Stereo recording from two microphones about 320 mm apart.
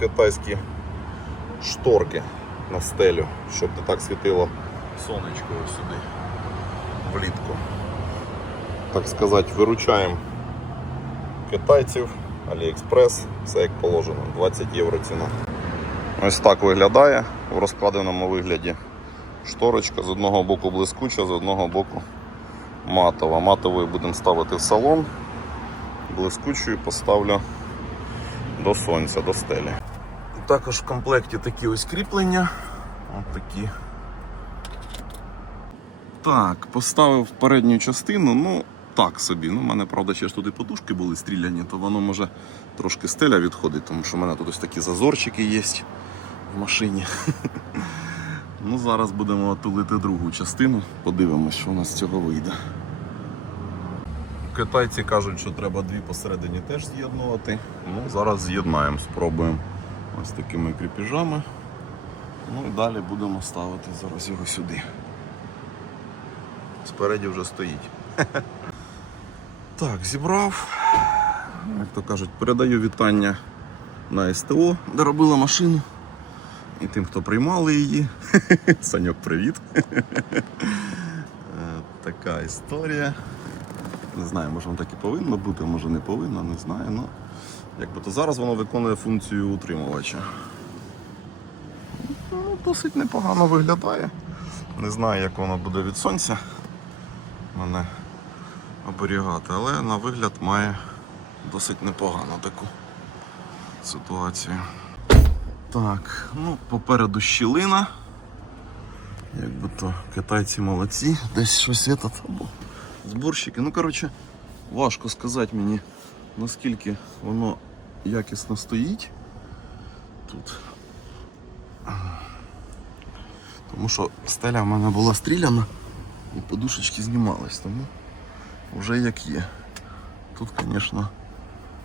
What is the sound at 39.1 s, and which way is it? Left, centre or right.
Speech, centre.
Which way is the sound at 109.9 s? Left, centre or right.
Centre.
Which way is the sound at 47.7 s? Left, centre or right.
Centre.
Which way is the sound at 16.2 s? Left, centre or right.
Centre.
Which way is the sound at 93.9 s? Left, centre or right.
Centre.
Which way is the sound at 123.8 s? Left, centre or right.
Centre.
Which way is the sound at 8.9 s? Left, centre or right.
Centre.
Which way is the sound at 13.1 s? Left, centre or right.
Right.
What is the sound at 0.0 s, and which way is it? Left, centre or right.
Speech, centre.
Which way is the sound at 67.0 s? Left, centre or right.
Centre.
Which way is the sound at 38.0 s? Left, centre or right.
Right.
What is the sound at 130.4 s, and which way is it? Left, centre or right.
Speech, centre.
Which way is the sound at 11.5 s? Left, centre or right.
Centre.